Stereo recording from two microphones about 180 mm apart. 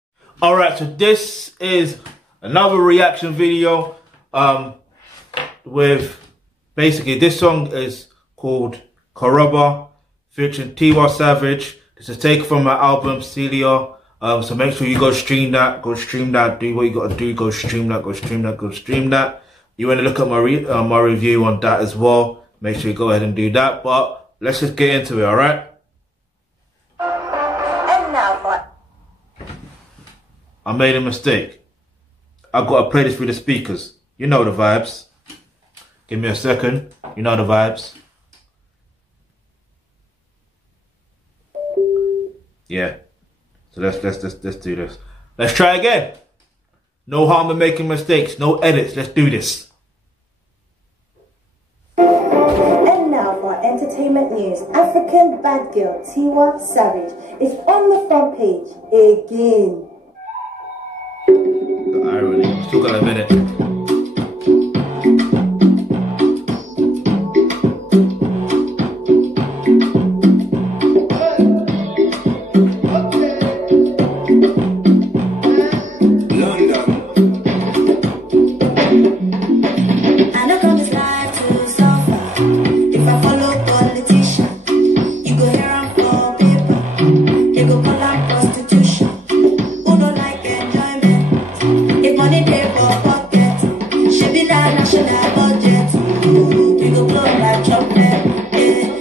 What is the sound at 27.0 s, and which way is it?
Music, 20° right (ahead or behind).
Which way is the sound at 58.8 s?
45° right (ahead or behind).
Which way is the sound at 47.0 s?
Centre (ahead or behind).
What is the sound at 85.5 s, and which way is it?
Music, 40° right (ahead or behind).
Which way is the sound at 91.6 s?
40° right (ahead or behind).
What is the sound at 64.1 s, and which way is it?
Music, 40° right (ahead or behind).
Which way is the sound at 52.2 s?
40° right (ahead or behind).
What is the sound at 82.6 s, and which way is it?
Music, 40° right (ahead or behind).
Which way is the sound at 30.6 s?
Centre (ahead or behind).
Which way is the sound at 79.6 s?
40° right (ahead or behind).